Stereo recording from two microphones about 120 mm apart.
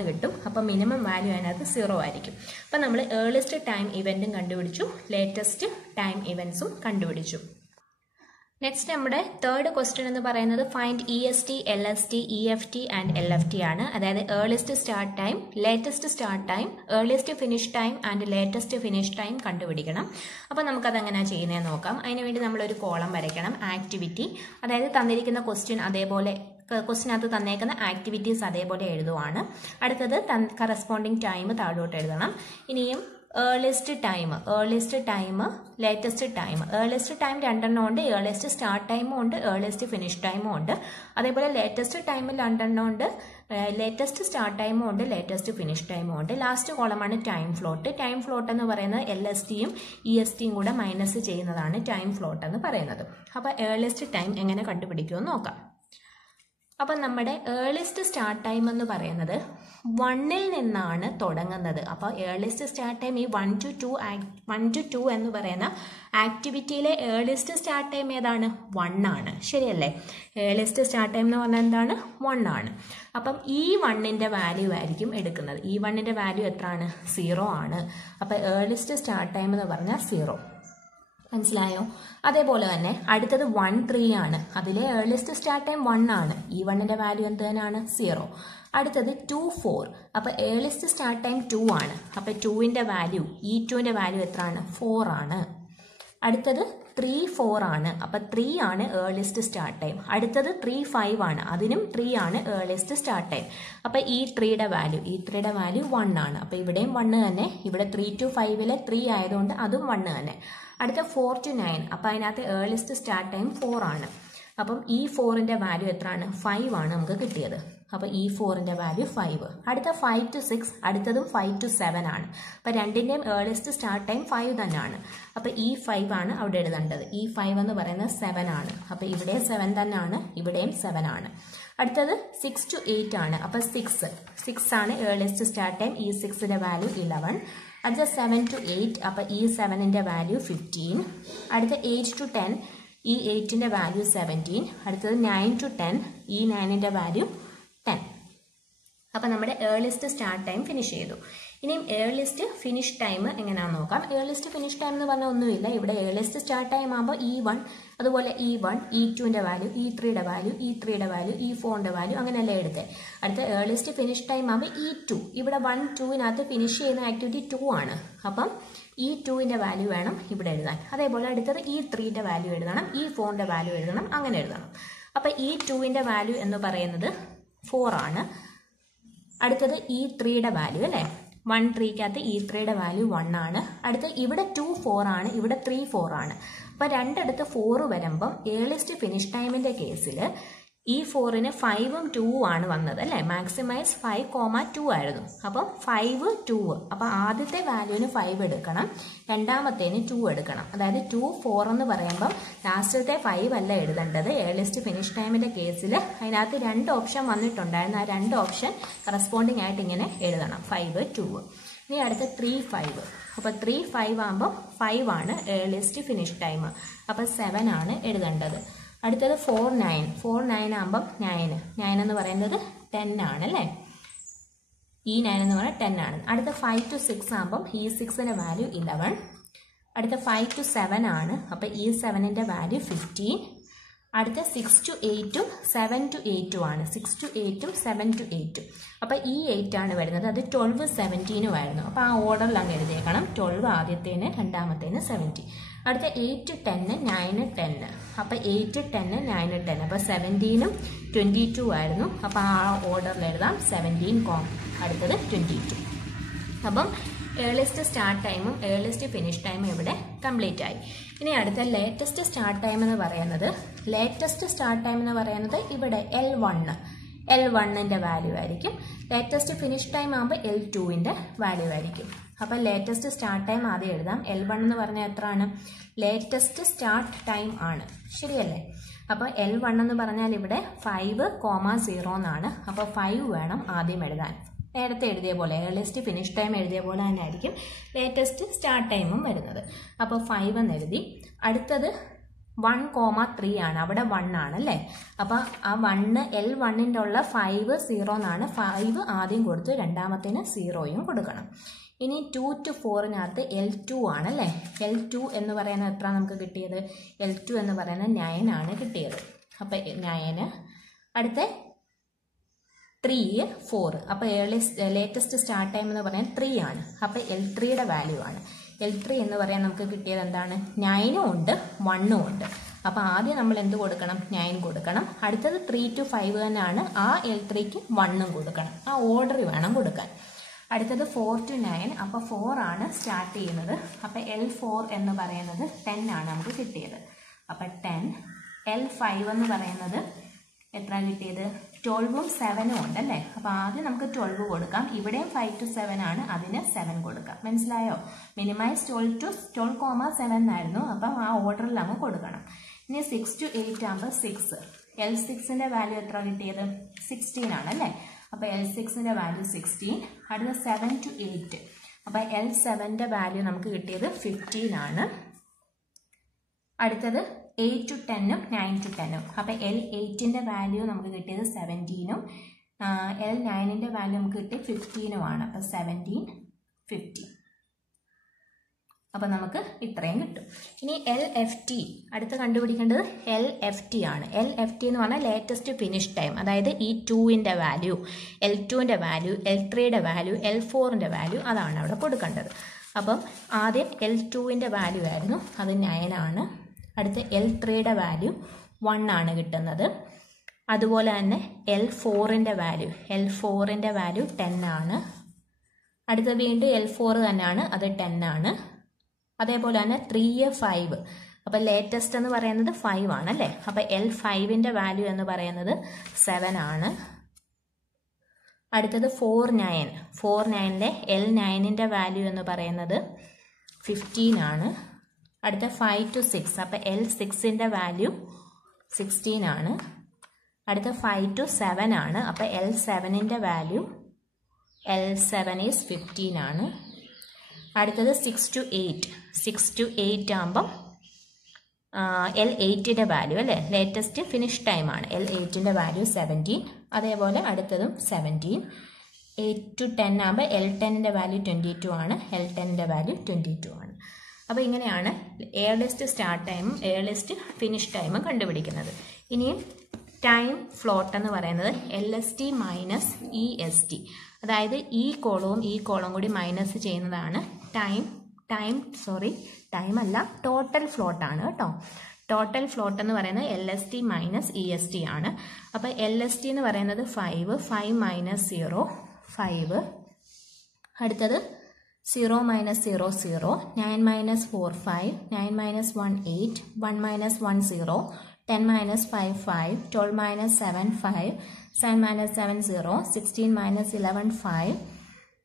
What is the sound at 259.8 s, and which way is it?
Music, 5° left (ahead or behind).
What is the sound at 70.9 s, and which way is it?
A woman's voice, 15° left (ahead or behind).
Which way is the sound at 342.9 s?
20° left (ahead or behind).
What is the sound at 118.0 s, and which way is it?
A woman's voice, 35° left (ahead or behind).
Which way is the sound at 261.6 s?
30° left (ahead or behind).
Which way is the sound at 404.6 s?
35° left (ahead or behind).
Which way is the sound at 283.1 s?
30° left (ahead or behind).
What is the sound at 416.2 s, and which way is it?
A woman's voice, 20° left (ahead or behind).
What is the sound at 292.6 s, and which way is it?
A woman's voice, 25° left (ahead or behind).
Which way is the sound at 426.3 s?
20° left (ahead or behind).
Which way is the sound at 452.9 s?
30° left (ahead or behind).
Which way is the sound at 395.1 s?
30° left (ahead or behind).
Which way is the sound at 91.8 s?
10° left (ahead or behind).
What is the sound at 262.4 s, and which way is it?
A woman's voice, 30° left (ahead or behind).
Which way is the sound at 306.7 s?
30° left (ahead or behind).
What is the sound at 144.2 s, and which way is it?
A woman's voice, 40° left (ahead or behind).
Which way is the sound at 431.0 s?
20° left (ahead or behind).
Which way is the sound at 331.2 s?
15° left (ahead or behind).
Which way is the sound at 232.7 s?
45° left (ahead or behind).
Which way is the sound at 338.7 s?
15° left (ahead or behind).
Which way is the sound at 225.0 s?
50° left (ahead or behind).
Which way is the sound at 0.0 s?
25° left (ahead or behind).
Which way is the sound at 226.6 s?
30° left (ahead or behind).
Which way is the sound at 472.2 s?
15° left (ahead or behind).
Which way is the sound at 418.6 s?
35° left (ahead or behind).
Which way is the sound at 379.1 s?
30° left (ahead or behind).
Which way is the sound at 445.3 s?
30° left (ahead or behind).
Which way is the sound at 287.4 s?
75° left (ahead or behind).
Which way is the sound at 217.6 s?
40° left (ahead or behind).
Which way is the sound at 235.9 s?
30° left (ahead or behind).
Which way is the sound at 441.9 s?
10° left (ahead or behind).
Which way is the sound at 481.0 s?
30° left (ahead or behind).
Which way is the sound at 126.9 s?
40° left (ahead or behind).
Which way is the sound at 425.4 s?
40° left (ahead or behind).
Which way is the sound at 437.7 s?
35° left (ahead or behind).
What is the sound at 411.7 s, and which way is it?
A woman's voice, 20° left (ahead or behind).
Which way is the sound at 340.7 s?
20° left (ahead or behind).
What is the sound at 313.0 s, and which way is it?
A woman's voice, 35° left (ahead or behind).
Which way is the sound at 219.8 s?
30° left (ahead or behind).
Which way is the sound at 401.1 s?
15° left (ahead or behind).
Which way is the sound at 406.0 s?
40° left (ahead or behind).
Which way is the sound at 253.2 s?
40° left (ahead or behind).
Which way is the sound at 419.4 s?
20° left (ahead or behind).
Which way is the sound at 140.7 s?
35° left (ahead or behind).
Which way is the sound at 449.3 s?
40° left (ahead or behind).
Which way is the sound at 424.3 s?
35° left (ahead or behind).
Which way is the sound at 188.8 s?
25° left (ahead or behind).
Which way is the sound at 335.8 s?
15° left (ahead or behind).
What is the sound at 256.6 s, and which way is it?
A woman's voice, 15° left (ahead or behind).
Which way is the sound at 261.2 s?
5° left (ahead or behind).